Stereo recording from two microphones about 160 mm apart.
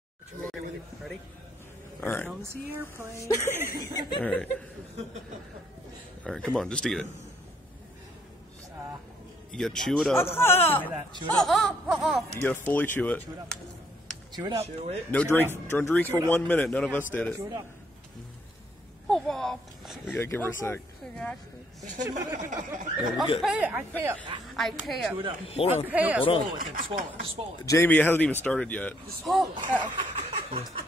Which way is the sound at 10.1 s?
15° left (ahead or behind).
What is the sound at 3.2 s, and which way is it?
Speech, 20° left (ahead or behind).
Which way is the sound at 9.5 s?
5° left (ahead or behind).